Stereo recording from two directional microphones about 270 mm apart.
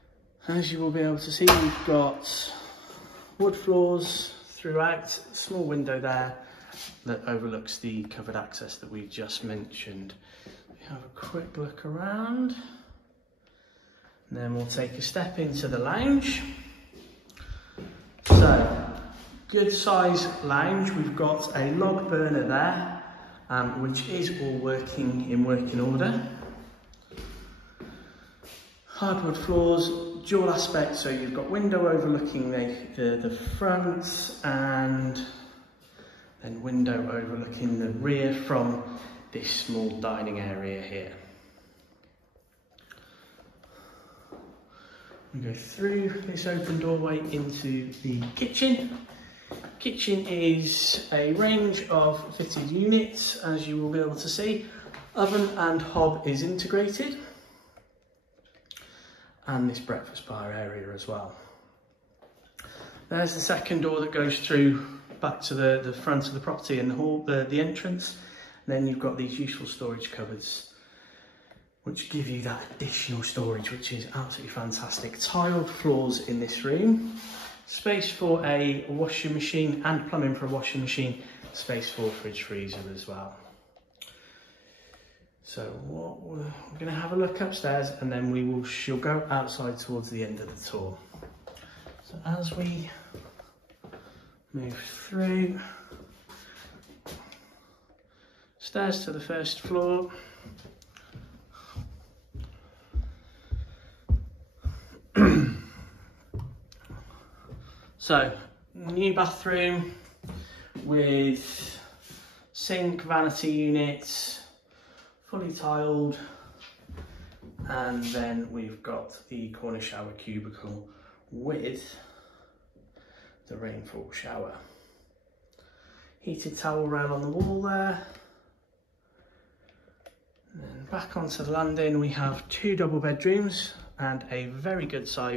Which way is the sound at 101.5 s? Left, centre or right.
Centre.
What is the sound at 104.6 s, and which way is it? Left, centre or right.
Throat clearing, centre.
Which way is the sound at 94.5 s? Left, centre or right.
Centre.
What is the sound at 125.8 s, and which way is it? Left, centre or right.
Speech, centre.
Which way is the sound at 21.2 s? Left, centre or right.
Centre.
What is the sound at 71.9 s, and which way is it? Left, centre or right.
Speech, centre.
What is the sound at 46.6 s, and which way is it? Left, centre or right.
Speech, centre.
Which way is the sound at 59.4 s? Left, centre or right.
Centre.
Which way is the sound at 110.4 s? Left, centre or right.
Centre.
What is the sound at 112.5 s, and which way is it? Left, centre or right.
Speech, centre.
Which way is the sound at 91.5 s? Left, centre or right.
Centre.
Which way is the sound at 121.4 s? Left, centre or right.
Centre.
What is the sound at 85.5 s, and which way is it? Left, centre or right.
Speech, centre.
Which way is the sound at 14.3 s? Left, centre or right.
Centre.